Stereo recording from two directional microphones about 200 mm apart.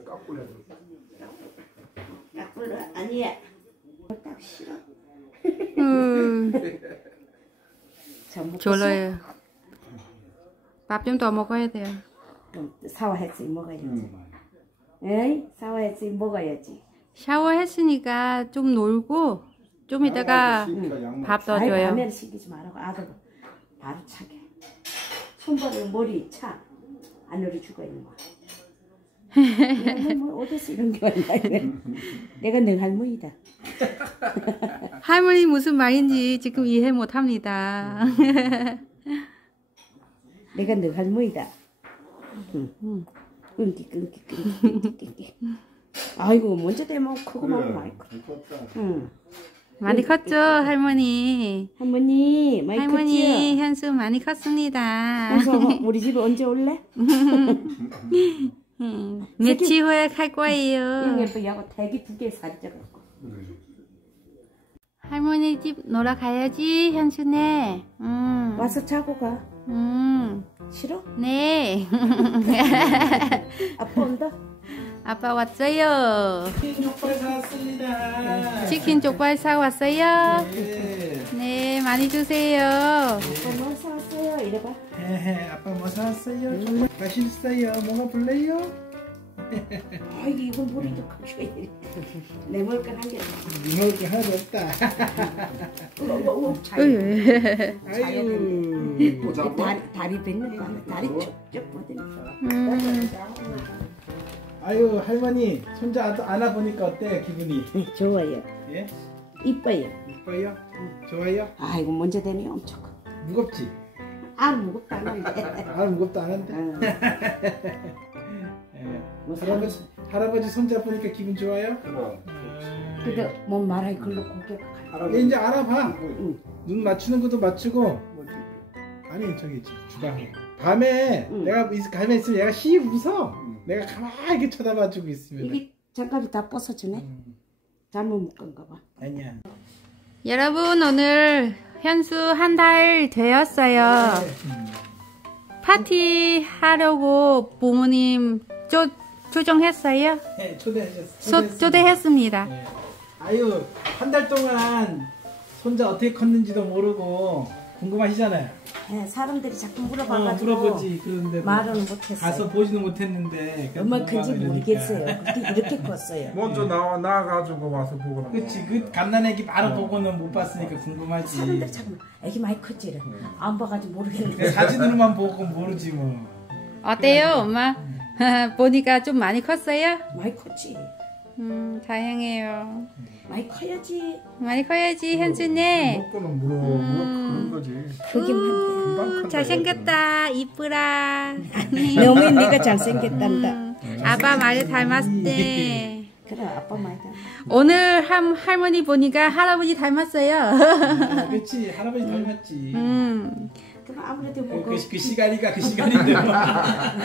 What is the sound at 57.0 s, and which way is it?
Speech, centre (ahead or behind).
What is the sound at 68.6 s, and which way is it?
A woman's voice, 15° left (ahead or behind).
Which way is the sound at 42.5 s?
15° left (ahead or behind).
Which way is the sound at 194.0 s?
Centre (ahead or behind).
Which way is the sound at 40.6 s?
20° left (ahead or behind).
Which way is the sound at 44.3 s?
Centre (ahead or behind).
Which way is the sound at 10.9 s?
Centre (ahead or behind).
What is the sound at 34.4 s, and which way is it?
A woman's voice, 20° left (ahead or behind).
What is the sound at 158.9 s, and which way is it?
A woman's voice, 15° left (ahead or behind).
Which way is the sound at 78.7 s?
Centre (ahead or behind).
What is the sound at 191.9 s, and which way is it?
Speech, 40° left (ahead or behind).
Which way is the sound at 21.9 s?
10° left (ahead or behind).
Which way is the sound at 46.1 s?
20° left (ahead or behind).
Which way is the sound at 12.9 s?
10° left (ahead or behind).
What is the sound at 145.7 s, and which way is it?
A woman's voice, 5° right (ahead or behind).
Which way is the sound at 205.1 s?
45° right (ahead or behind).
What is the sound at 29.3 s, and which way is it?
Speech, centre (ahead or behind).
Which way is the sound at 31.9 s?
5° left (ahead or behind).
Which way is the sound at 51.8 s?
30° left (ahead or behind).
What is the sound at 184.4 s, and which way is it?
Speech, centre (ahead or behind).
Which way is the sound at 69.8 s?
Centre (ahead or behind).